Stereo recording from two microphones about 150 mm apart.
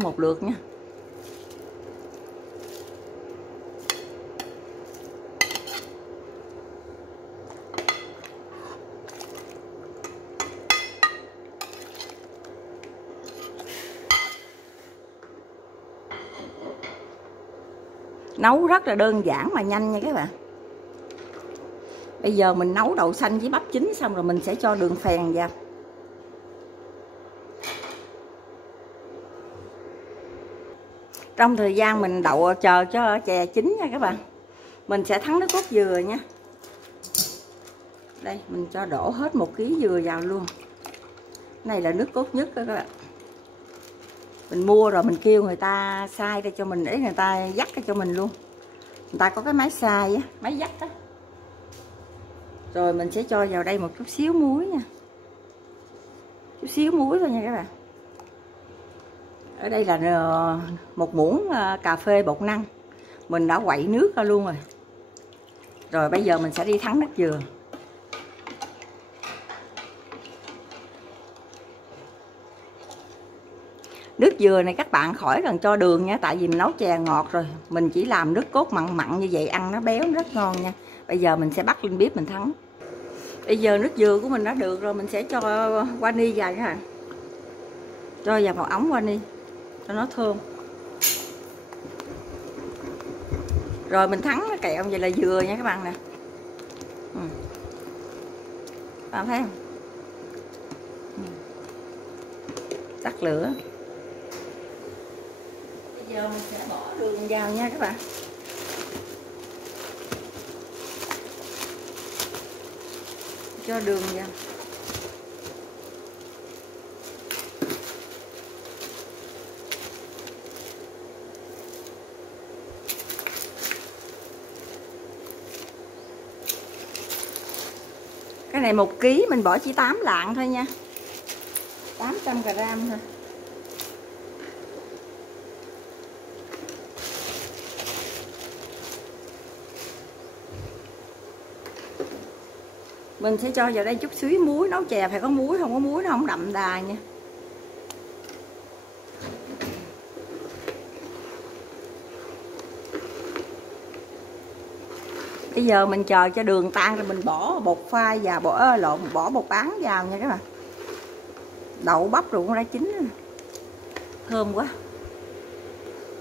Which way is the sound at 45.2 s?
25° left (ahead or behind).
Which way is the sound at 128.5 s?
10° right (ahead or behind).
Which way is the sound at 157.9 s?
20° right (ahead or behind).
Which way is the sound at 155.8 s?
Centre (ahead or behind).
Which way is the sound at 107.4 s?
15° right (ahead or behind).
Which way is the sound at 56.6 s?
10° right (ahead or behind).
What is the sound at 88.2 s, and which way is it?
Speech, 5° right (ahead or behind).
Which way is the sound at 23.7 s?
35° right (ahead or behind).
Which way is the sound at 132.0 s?
25° right (ahead or behind).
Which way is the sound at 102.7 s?
5° left (ahead or behind).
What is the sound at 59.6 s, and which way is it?
Speech, 25° right (ahead or behind).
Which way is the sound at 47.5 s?
15° left (ahead or behind).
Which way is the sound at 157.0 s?
35° right (ahead or behind).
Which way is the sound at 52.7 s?
25° right (ahead or behind).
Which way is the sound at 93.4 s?
Centre (ahead or behind).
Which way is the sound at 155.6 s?
20° right (ahead or behind).